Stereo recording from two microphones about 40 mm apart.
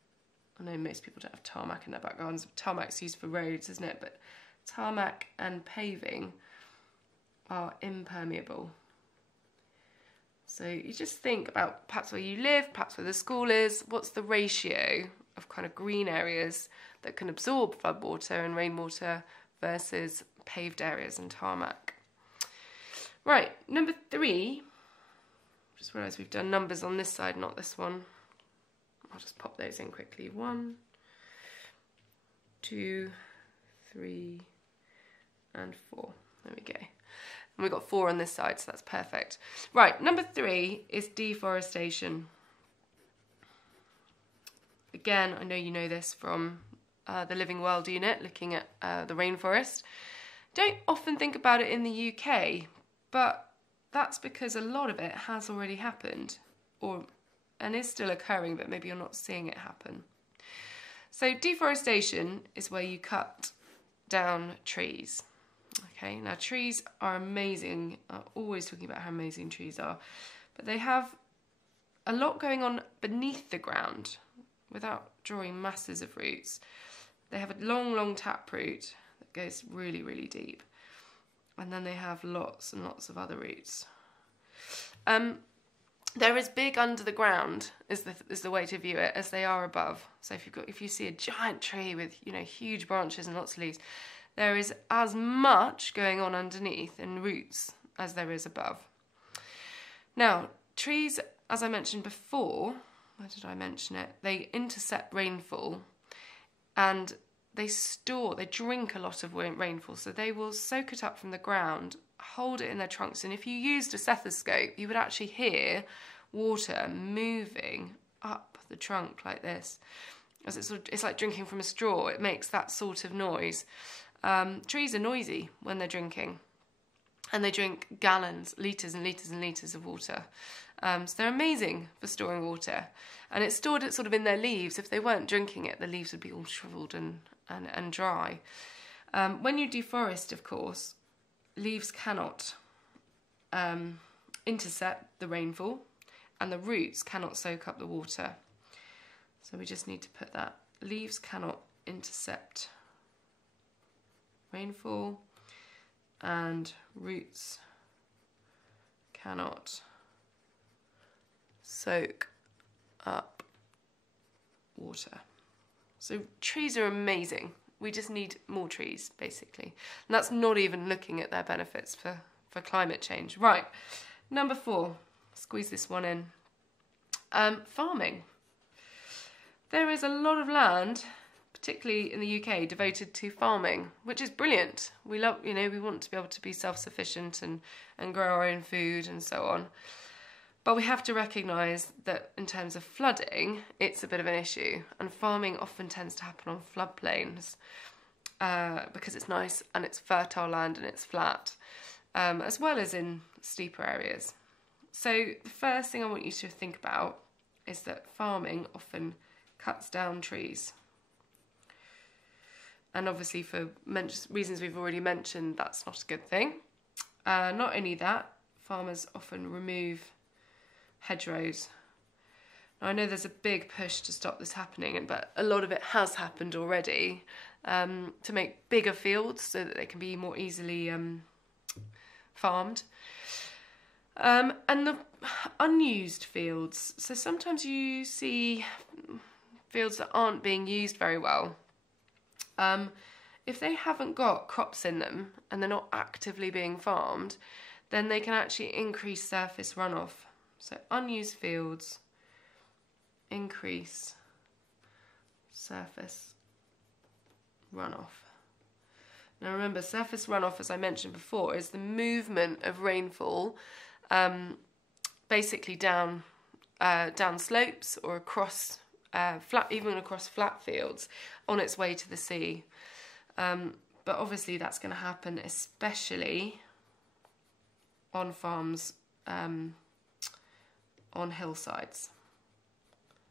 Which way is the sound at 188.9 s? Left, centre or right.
Left.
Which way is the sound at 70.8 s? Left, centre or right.
Centre.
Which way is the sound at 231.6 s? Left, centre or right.
Centre.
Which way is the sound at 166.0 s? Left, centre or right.
Centre.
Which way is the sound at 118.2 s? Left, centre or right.
Centre.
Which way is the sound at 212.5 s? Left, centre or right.
Centre.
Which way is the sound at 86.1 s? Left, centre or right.
Centre.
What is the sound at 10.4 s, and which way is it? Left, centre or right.
Speech, centre.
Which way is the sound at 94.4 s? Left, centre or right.
Centre.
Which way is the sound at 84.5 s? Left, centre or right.
Centre.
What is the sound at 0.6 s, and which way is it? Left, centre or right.
Speech, centre.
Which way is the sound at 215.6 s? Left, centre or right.
Centre.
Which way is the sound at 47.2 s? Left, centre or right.
Centre.